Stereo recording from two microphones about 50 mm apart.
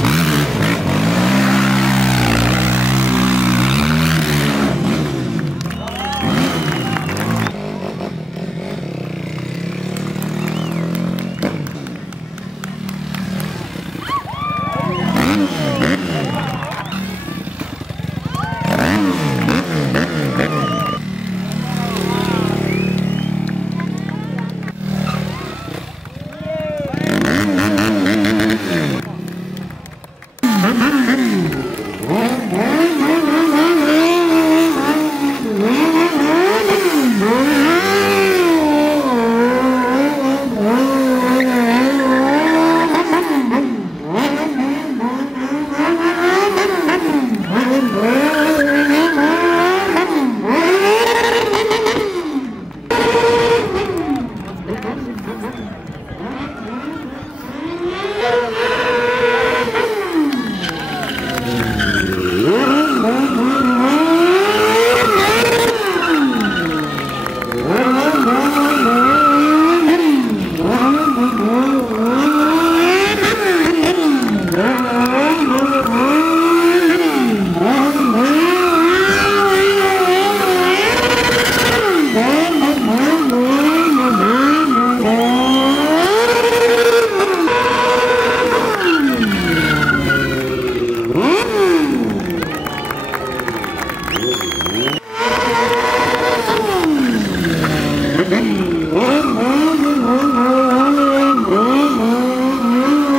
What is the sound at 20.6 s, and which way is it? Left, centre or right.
Vehicle, centre.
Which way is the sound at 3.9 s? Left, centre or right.
Centre.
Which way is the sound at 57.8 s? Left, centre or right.
Centre.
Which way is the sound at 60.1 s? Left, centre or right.
Centre.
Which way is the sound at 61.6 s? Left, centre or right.
Centre.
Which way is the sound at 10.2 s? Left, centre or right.
Centre.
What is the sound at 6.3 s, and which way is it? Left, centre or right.
Music, centre.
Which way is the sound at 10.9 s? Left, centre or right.
Right.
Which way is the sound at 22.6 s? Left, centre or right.
Left.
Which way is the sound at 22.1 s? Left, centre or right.
Centre.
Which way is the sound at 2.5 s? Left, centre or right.
Right.